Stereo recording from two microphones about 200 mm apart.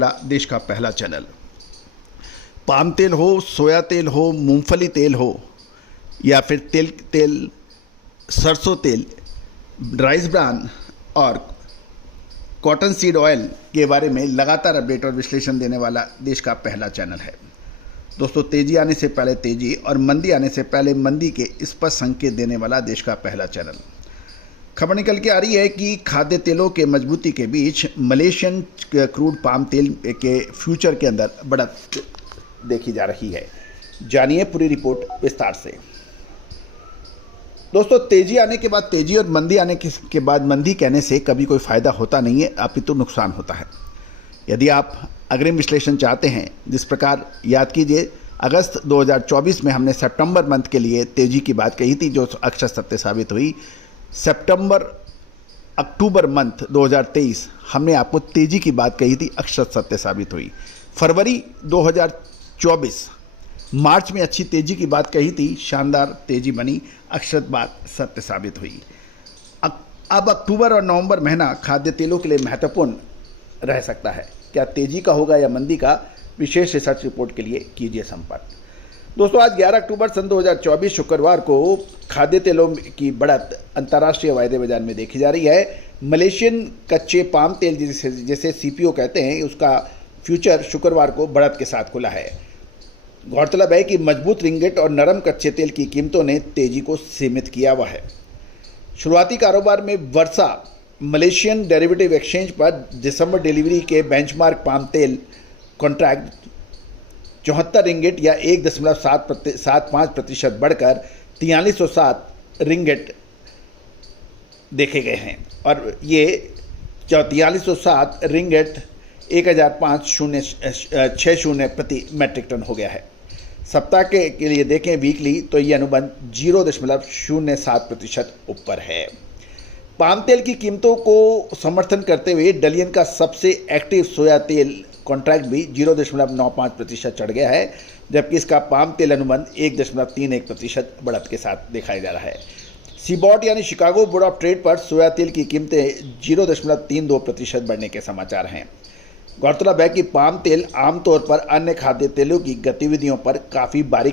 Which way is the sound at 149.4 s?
35° left (ahead or behind).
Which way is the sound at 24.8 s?
45° left (ahead or behind).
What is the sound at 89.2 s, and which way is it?
A man's voice, 35° left (ahead or behind).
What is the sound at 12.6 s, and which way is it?
A man's voice, 55° left (ahead or behind).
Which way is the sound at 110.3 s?
30° left (ahead or behind).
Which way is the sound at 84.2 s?
50° left (ahead or behind).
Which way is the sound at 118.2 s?
30° left (ahead or behind).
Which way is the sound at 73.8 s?
45° left (ahead or behind).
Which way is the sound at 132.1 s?
30° left (ahead or behind).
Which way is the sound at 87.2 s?
45° left (ahead or behind).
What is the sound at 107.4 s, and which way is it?
A man's voice, 30° left (ahead or behind).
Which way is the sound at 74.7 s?
25° left (ahead or behind).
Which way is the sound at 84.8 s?
30° left (ahead or behind).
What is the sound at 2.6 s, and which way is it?
A man's voice, 55° left (ahead or behind).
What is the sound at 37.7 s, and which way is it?
A man's voice, 30° left (ahead or behind).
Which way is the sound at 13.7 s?
35° left (ahead or behind).